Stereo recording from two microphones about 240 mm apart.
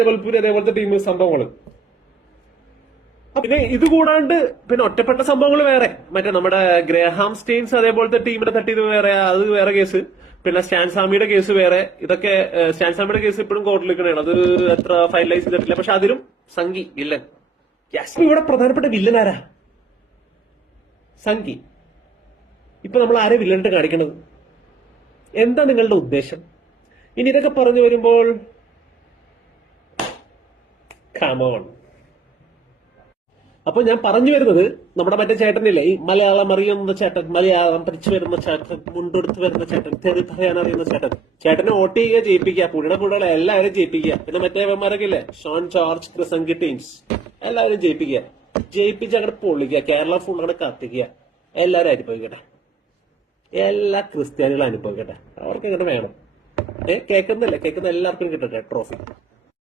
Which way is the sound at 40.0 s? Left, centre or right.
Left.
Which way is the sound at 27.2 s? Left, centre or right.
Left.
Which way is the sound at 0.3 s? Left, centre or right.
Left.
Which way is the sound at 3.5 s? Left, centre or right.
Centre.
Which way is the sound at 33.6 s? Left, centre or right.
Left.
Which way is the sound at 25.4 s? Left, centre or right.
Left.